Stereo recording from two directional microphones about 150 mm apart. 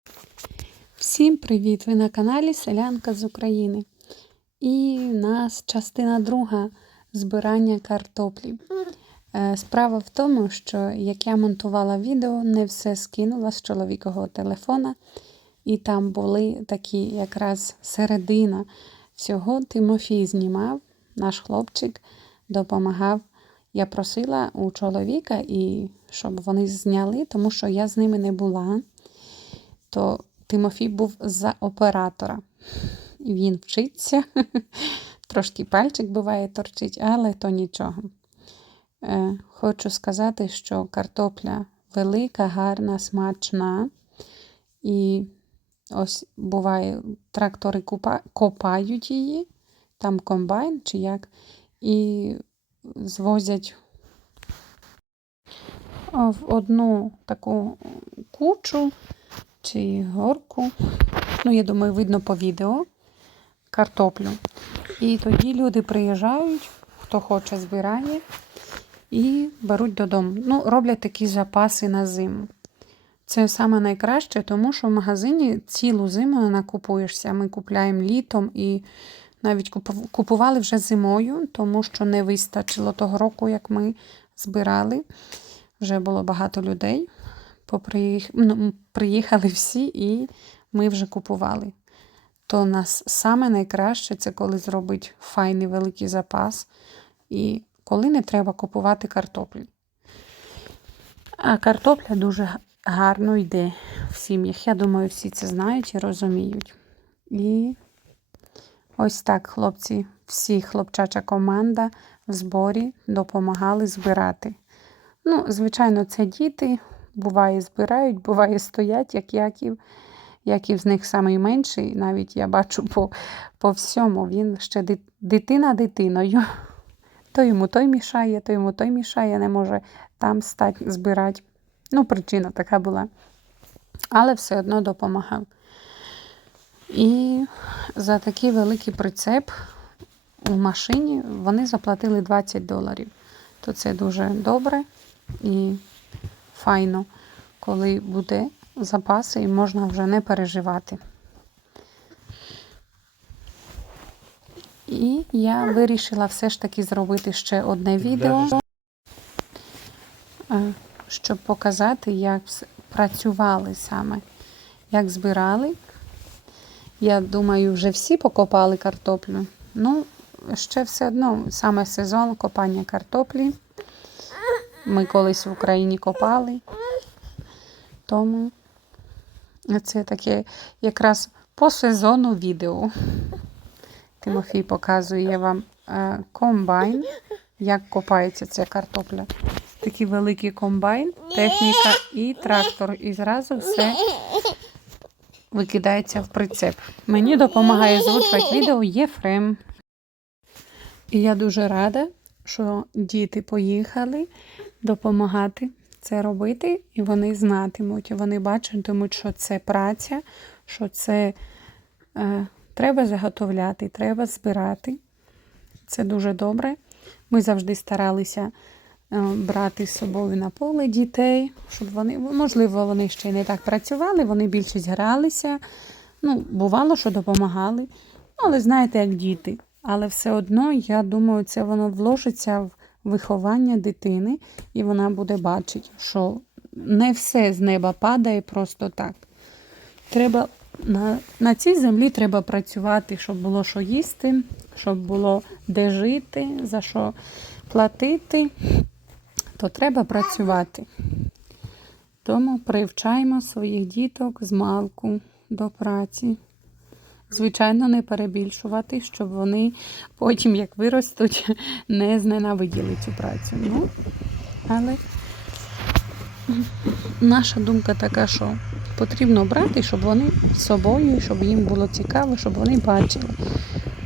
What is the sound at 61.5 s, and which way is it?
Speech, 55° right (ahead or behind).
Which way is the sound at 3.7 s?
30° right (ahead or behind).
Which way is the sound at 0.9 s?
45° right (ahead or behind).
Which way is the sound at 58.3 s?
30° right (ahead or behind).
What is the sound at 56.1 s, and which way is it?
Speech, 30° right (ahead or behind).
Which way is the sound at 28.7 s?
25° right (ahead or behind).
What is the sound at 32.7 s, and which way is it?
Speech, 15° right (ahead or behind).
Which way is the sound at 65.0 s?
40° right (ahead or behind).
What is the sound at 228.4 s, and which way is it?
A woman's voice, 20° right (ahead or behind).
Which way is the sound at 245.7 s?
15° right (ahead or behind).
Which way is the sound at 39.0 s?
35° right (ahead or behind).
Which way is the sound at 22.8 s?
30° right (ahead or behind).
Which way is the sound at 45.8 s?
30° right (ahead or behind).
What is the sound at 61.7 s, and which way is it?
Speech, 40° right (ahead or behind).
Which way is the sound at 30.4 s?
30° right (ahead or behind).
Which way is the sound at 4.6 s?
35° right (ahead or behind).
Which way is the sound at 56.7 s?
15° right (ahead or behind).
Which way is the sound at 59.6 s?
35° right (ahead or behind).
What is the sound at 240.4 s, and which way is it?
A woman's voice, 15° right (ahead or behind).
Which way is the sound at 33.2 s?
30° right (ahead or behind).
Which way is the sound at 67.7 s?
25° right (ahead or behind).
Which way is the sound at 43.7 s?
30° right (ahead or behind).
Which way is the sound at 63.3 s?
35° right (ahead or behind).